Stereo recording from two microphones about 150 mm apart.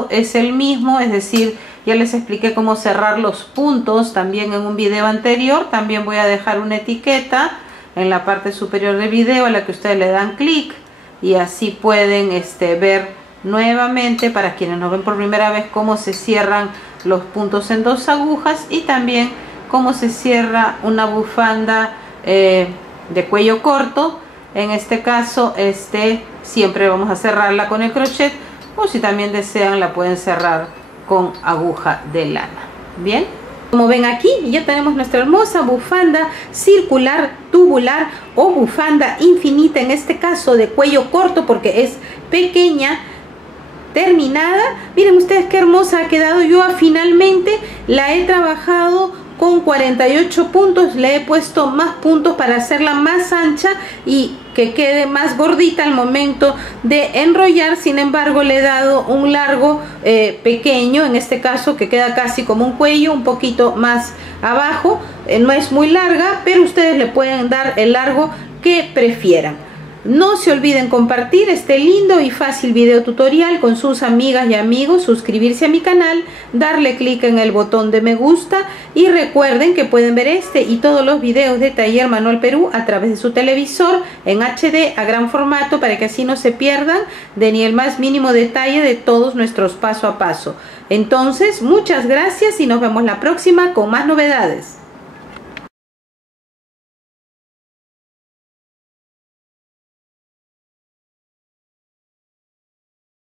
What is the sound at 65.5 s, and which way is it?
A woman's voice, 40° right (ahead or behind).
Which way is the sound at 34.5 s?
40° right (ahead or behind).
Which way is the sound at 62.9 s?
40° right (ahead or behind).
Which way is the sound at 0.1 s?
5° right (ahead or behind).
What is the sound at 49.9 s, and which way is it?
Speech, 40° right (ahead or behind).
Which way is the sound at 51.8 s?
40° right (ahead or behind).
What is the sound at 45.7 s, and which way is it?
Speech, 40° right (ahead or behind).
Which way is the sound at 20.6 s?
5° right (ahead or behind).